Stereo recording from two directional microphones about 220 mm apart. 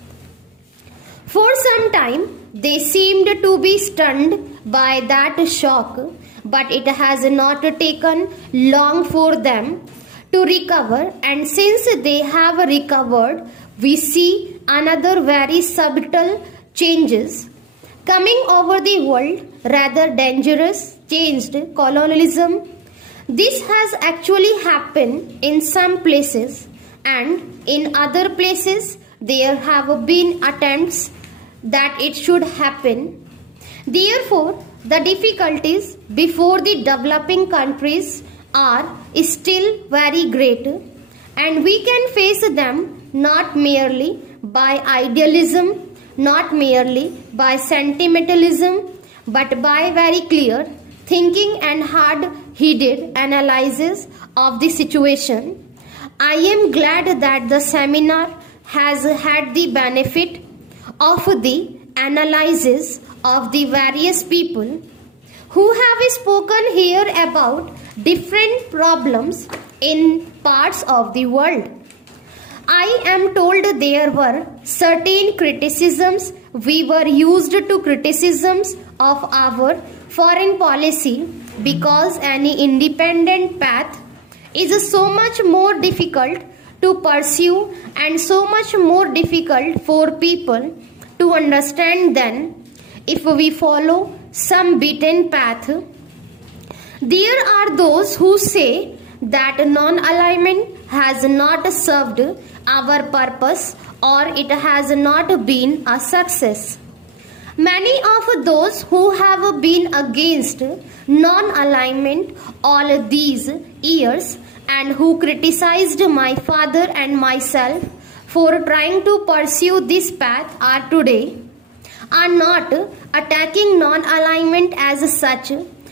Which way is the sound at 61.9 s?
45° right (ahead or behind).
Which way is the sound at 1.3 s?
40° right (ahead or behind).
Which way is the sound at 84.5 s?
40° right (ahead or behind).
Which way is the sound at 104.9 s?
45° right (ahead or behind).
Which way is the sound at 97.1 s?
45° right (ahead or behind).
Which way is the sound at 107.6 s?
45° right (ahead or behind).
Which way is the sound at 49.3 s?
40° right (ahead or behind).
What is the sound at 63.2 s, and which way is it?
A woman's voice, 40° right (ahead or behind).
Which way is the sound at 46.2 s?
40° right (ahead or behind).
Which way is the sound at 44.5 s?
45° right (ahead or behind).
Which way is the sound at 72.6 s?
45° right (ahead or behind).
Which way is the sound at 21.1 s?
40° right (ahead or behind).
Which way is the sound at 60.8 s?
40° right (ahead or behind).